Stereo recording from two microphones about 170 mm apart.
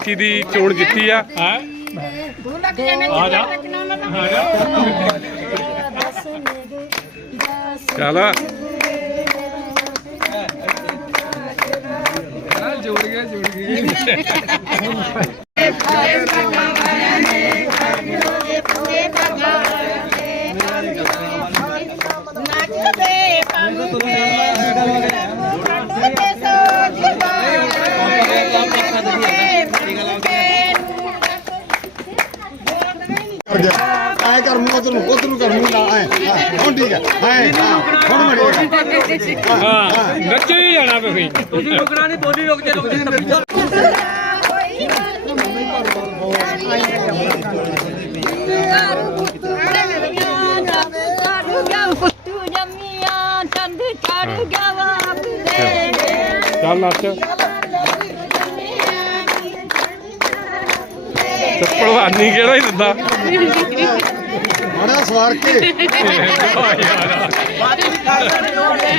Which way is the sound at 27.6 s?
70° right (ahead or behind).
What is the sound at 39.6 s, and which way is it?
Speech, 40° right (ahead or behind).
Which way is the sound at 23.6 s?
75° right (ahead or behind).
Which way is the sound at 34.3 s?
45° left (ahead or behind).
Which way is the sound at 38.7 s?
85° right.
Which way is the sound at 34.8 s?
55° left (ahead or behind).